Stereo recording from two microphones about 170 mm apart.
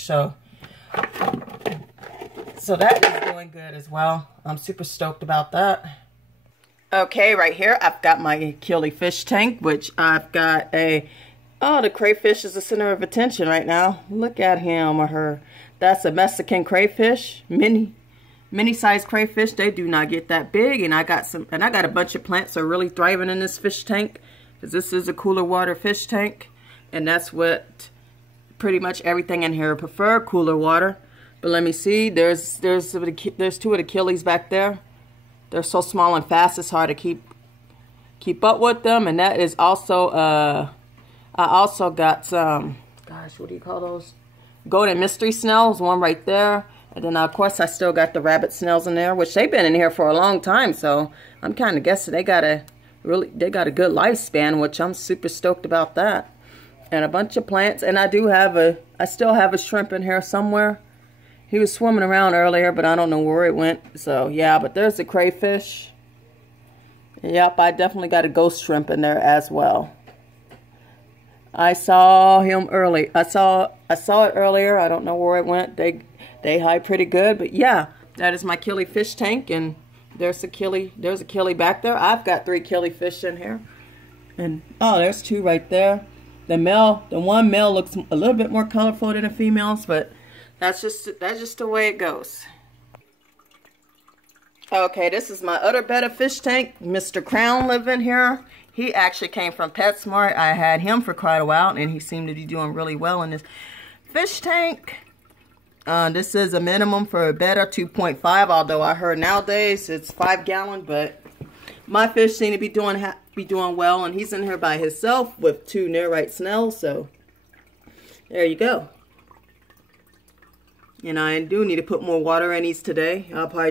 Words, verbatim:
So, so that is going good as well. I'm super stoked about that. Okay, right here, I've got my Keeley fish tank, which I've got a, oh, the crayfish is the center of attention right now. Look at him or her. That's a Mexican crayfish, mini, mini size crayfish. They do not get that big, and I got some, and I got a bunch of plants that are really thriving in this fish tank, because this is a cooler water fish tank, and that's what pretty much everything in here prefer, cooler water. But let me see, there's there's there's two of the Keeleys back there. They're so small and fast, it's hard to keep keep up with them. And that is also, uh, I also got some, gosh, what do you call those? Golden mystery snails, one right there. And then, of course, I still got the rabbit snails in there, which they've been in here for a long time. So I'm kind of guessing they got a really, they got a good lifespan, which I'm super stoked about that. And a bunch of plants. And I do have a, I still have a shrimp in here somewhere. He was swimming around earlier, but I don't know where it went. So, yeah, but there's the crayfish. Yep, I definitely got a ghost shrimp in there as well. I saw him early. I saw I saw it earlier. I don't know where it went. They they hide pretty good. But, yeah, that is my Keeley fish tank. And there's a Keeley, there's a Keeley back there. I've got three Keeley fish in here. And, oh, there's two right there. The male, the one male looks a little bit more colorful than the females, but That's just that's just the way it goes. Okay, this is my other betta fish tank. Mister Crown live in here. He actually came from PetSmart. I had him for quite a while, and he seemed to be doing really well in this fish tank. Uh, this is a minimum for a betta, two point five. Although I heard nowadays it's five gallon, but my fish seem to be doing ha be doing well, and he's in here by himself with two nearite snails. So there you go. And I do need to put more water in these today. I'll probably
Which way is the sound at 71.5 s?
10° left (ahead or behind).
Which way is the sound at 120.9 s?
5° left (ahead or behind).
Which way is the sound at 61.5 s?
5° left (ahead or behind).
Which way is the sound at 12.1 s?
50° right (ahead or behind).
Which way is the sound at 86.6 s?
30° right (ahead or behind).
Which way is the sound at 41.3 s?
5° left (ahead or behind).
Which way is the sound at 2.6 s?
Centre (ahead or behind).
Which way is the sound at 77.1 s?
15° left (ahead or behind).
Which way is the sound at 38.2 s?
5° left (ahead or behind).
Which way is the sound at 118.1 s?
Centre (ahead or behind).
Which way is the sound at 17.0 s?
50° right (ahead or behind).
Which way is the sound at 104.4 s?
10° left (ahead or behind).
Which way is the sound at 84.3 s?
20° right (ahead or behind).